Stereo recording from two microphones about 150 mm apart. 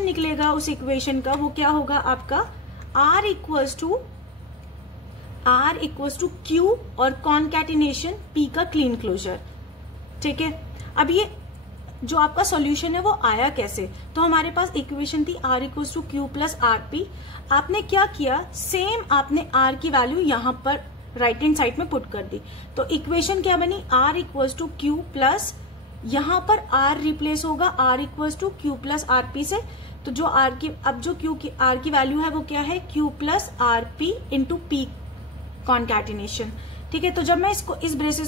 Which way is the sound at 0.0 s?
45° left (ahead or behind).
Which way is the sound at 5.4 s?
40° left (ahead or behind).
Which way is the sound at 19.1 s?
35° left (ahead or behind).